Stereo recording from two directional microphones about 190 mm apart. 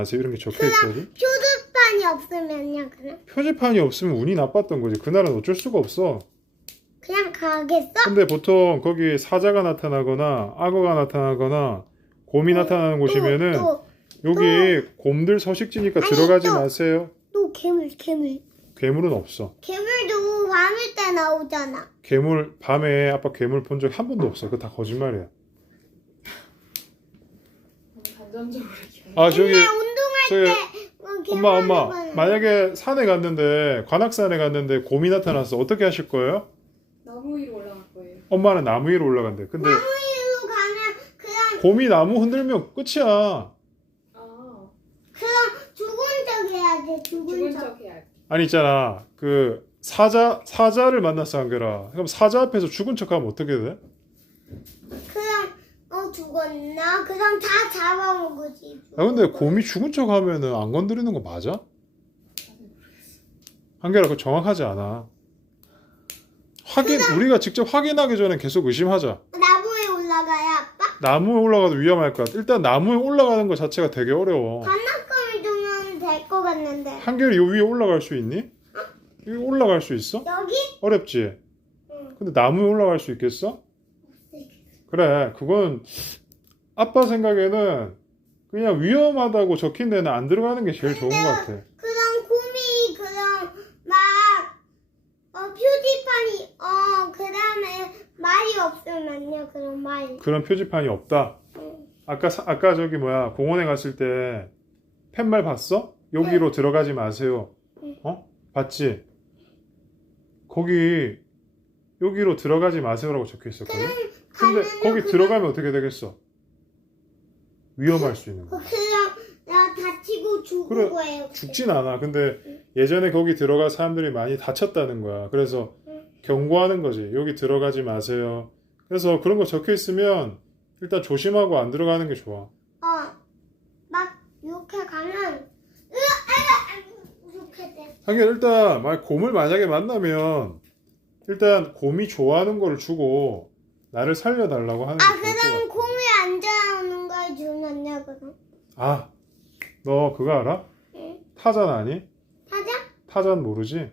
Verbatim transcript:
이런 게 적혀 있거든. 표지판이 없으면요, 그냥. 표지판이 없으면 운이 나빴던 거지. 그날은 어쩔 수가 없어. 그냥 가겠어? 근데 보통 거기 사자가 나타나거나 악어가 나타나거나 곰이 네, 나타나는 또, 곳이면은 또, 여기 또, 곰들 서식지니까 아니, 들어가지 또, 마세요. 또 괴물, 괴물. 괴물은 없어. 괴물도 밤일 때 나오잖아. 괴물 밤에 아빠 괴물 본 적 한 번도 없어. 그거 다 거짓말이야. 단정적으로 아 저기 저기 엄마 엄마 거예요. 만약에 산에 갔는데 관악산에 갔는데 곰이 나타났어. 어떻게 하실 거예요? 나무 위로 올라갈 거예요. 엄마는 나무 위로 올라간대. 근데 나무 위로 가면 그냥 곰이 나무 흔들면 끝이야. 아 그럼 죽은 척 해야 돼. 죽은 척 해야 돼. 아니 있잖아 그 사자 사자를 만났어 한결아. 그럼 사자 앞에서 죽은 척하면 어떻게 돼? 그냥 어 죽었나? 그냥 다 잡아먹으지. 아 근데 곰이 죽은 척하면은 안 건드리는 거 맞아? 한결아 그거 정확하지 않아. 확인 그냥, 우리가 직접 확인하기 전에 계속 의심하자. 나무에 올라가야 아빠? 나무에 올라가도 위험할 것 같아. 일단 나무에 올라가는 거 자체가 되게 어려워. 장난감을 두면 될 것 같는데. 한결이 요 위에 올라갈 수 있니? 어? 여기 올라갈 수 있어? 여기? 어렵지? 응. 근데 나무에 올라갈 수 있겠어? 그래 그건 아빠 생각에는 그냥 위험하다고 적힌 데는 안 들어가는 게 제일 좋은 것 같아. 그럼 곰이 그럼 막 어, 표지판이 어 그 다음에 말이 없으면요. 그럼 말 그런 표지판이 없다? 응. 아까 아까 저기 뭐야 공원에 갔을 때 팻말 봤어? 여기로 응. 들어가지 마세요. 응. 어? 봤지? 거기 여기로 들어가지 마세요라고 적혀 있었거든. 근데 거기 그냥... 들어가면 어떻게 되겠어? 위험할 수 있는 거야. 그냥 나 다치고 죽은 그래, 거예요. 죽진 않아. 근데 응. 예전에 거기 들어가 사람들이 많이 다쳤다는 거야. 그래서 응. 경고하는 거지. 여기 들어가지 마세요. 그래서 그런 거 적혀 있으면 일단 조심하고 안 들어가는 게 좋아. 어, 막 이렇게 가면 이렇게 돼. 하긴 일단 막 곰을 만약에 만나면 일단 곰이 좋아하는 거를 주고 나를 살려달라고 하는 게 아, 그럼 곰이 안 좋아하는 걸 주면요, 그럼? 아, 너 그거 알아? 응. 타잔 아니? 타잔? 타잔 모르지?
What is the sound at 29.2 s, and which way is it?
Speech, centre (ahead or behind).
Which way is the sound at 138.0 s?
20° right (ahead or behind).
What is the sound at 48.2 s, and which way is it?
Speech, 5° left (ahead or behind).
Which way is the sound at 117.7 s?
15° left (ahead or behind).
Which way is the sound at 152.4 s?
5° left (ahead or behind).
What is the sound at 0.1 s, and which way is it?
Speech, 10° right (ahead or behind).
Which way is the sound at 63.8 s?
5° left (ahead or behind).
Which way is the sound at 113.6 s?
20° left (ahead or behind).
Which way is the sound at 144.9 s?
5° left (ahead or behind).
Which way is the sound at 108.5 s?
Centre (ahead or behind).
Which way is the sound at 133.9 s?
Centre (ahead or behind).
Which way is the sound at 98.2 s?
10° left (ahead or behind).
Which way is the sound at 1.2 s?
5° right (ahead or behind).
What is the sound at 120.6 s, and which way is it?
Speech, 15° right (ahead or behind).